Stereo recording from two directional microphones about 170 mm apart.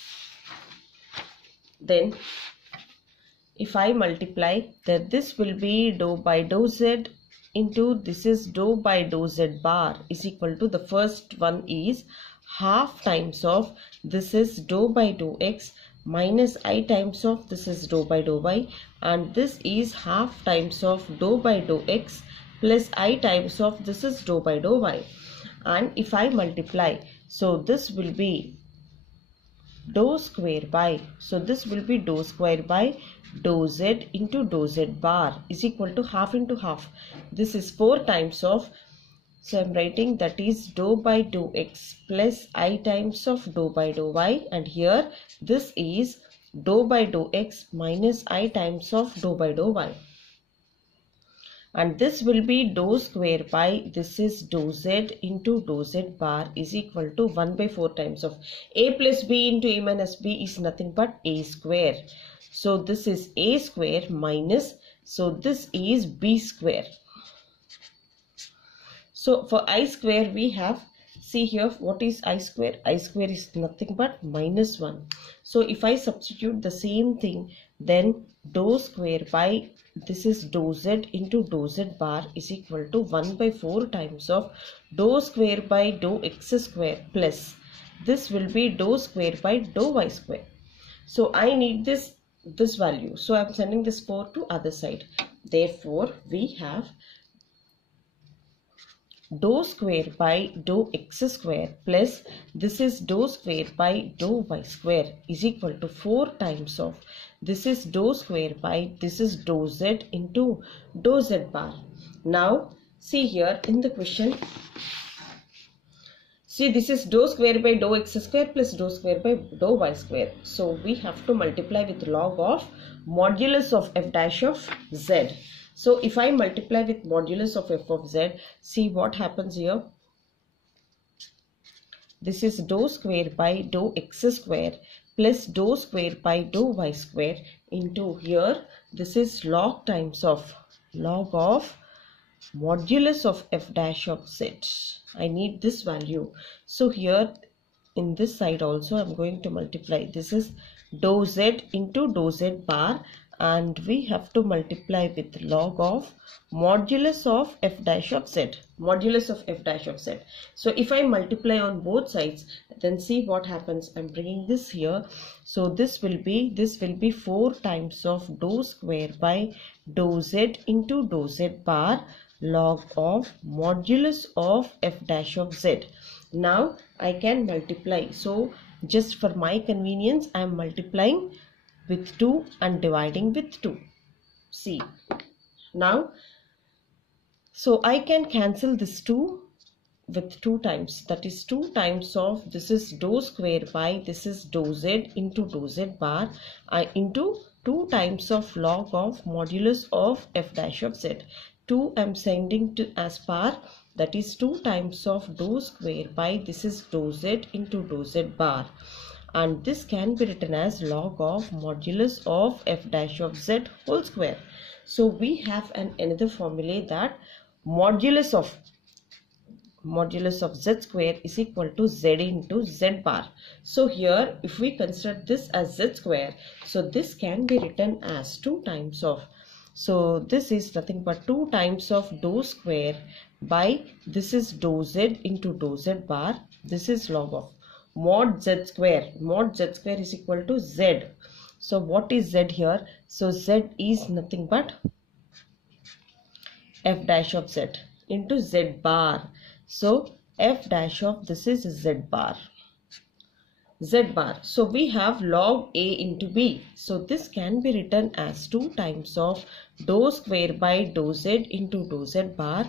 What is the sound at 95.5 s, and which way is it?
Speech, 30° right (ahead or behind).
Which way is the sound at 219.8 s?
40° right (ahead or behind).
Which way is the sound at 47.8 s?
45° right (ahead or behind).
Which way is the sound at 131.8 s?
45° right (ahead or behind).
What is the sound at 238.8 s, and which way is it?
Speech, 35° right (ahead or behind).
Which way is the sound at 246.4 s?
45° right (ahead or behind).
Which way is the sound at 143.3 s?
40° right (ahead or behind).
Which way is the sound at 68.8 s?
40° right (ahead or behind).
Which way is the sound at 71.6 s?
40° right (ahead or behind).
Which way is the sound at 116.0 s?
30° right (ahead or behind).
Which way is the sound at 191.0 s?
35° right (ahead or behind).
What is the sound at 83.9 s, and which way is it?
Speech, 40° right (ahead or behind).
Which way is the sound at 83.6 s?
20° right (ahead or behind).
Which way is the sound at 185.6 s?
30° right (ahead or behind).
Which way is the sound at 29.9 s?
40° right (ahead or behind).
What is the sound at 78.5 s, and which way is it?
Speech, 40° right (ahead or behind).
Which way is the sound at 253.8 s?
35° right (ahead or behind).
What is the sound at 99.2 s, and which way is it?
Speech, 45° right (ahead or behind).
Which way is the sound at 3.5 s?
35° right (ahead or behind).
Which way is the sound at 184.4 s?
35° right (ahead or behind).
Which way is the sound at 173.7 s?
45° right (ahead or behind).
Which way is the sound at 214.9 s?
40° right (ahead or behind).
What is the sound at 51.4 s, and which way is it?
Speech, 40° right (ahead or behind).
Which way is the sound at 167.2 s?
45° right (ahead or behind).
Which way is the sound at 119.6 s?
30° right (ahead or behind).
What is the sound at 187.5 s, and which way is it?
Speech, 40° right (ahead or behind).